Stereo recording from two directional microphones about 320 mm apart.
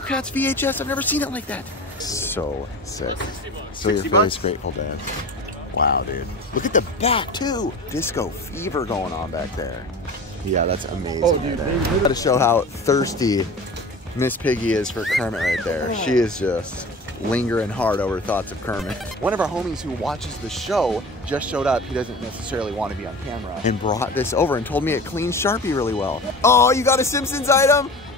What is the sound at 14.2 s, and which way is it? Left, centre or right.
Speech, centre.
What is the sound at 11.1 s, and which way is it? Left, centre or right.
Speech, centre.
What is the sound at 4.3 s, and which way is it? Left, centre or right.
Speech, centre.